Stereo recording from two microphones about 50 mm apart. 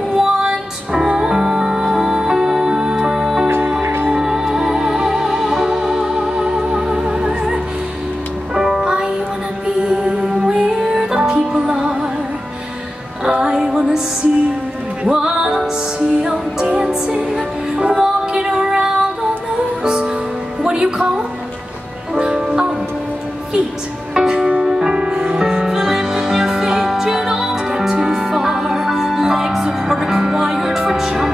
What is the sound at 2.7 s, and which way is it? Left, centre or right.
Music, centre.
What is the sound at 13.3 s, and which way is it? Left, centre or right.
Music, centre.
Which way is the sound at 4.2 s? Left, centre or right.
Centre.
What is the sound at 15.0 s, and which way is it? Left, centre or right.
Music, centre.